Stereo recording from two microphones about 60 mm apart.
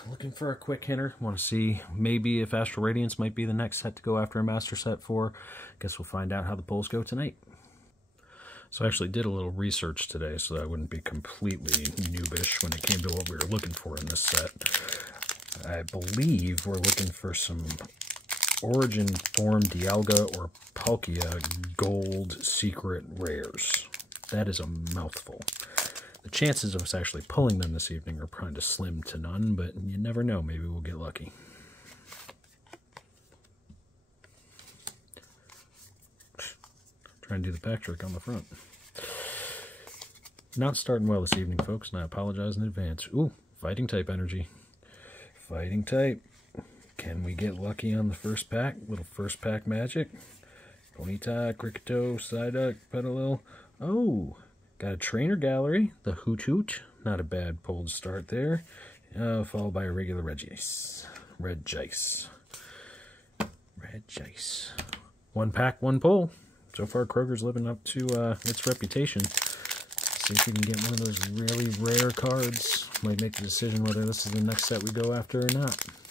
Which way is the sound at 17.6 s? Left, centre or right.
Centre.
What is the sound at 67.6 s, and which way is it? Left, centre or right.
Speech, left.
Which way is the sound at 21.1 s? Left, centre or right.
Centre.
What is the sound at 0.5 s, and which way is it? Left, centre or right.
Speech, left.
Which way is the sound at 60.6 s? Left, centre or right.
Left.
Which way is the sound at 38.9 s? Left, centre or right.
Left.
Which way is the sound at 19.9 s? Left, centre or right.
Centre.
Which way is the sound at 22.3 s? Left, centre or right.
Left.